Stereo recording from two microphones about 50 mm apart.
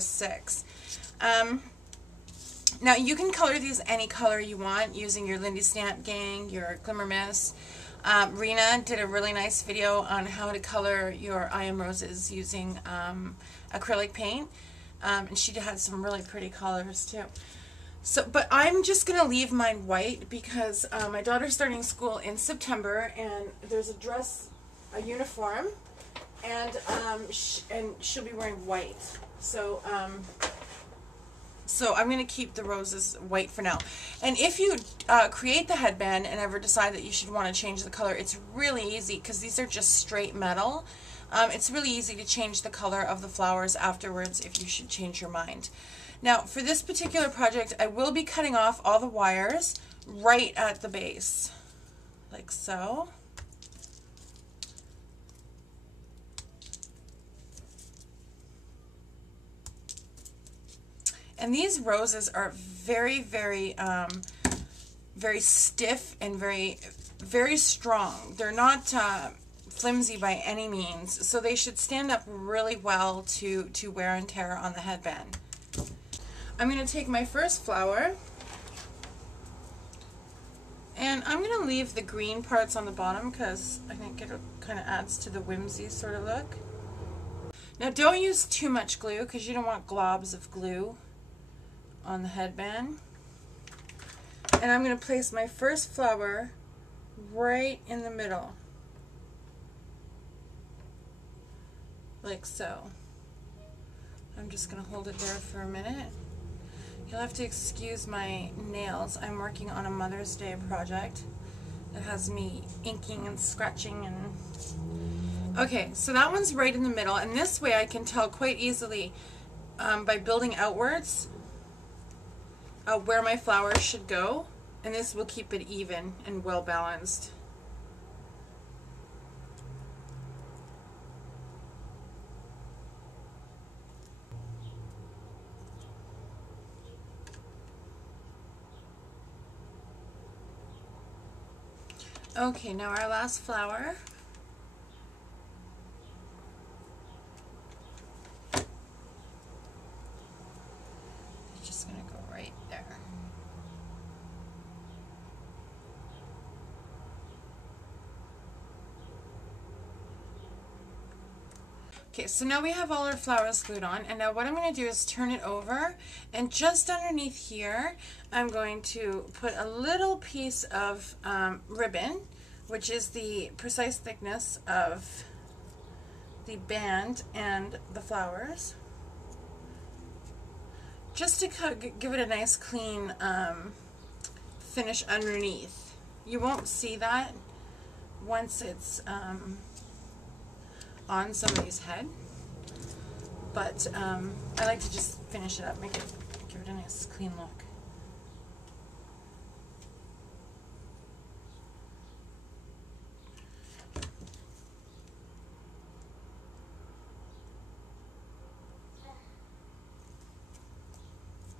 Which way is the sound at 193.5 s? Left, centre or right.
Centre.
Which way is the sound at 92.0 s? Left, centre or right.
Centre.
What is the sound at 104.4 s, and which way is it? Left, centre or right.
A woman's voice, centre.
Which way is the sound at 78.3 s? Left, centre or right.
Centre.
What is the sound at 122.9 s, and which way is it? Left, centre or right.
Speech, centre.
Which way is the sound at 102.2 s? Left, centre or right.
Centre.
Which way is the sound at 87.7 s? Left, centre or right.
Centre.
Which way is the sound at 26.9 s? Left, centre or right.
Right.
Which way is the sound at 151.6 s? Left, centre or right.
Centre.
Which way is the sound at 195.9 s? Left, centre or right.
Centre.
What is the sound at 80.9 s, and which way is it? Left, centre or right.
Speech, centre.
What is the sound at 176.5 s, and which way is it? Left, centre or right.
A woman's voice, centre.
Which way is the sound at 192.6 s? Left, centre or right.
Centre.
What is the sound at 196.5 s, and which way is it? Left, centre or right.
A woman's voice, centre.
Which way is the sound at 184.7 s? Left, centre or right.
Centre.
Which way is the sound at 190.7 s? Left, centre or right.
Centre.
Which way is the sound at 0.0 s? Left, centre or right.
Centre.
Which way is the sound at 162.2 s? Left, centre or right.
Centre.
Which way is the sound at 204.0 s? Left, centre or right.
Centre.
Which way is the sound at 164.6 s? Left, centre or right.
Centre.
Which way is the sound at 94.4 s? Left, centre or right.
Centre.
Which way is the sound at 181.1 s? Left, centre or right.
Centre.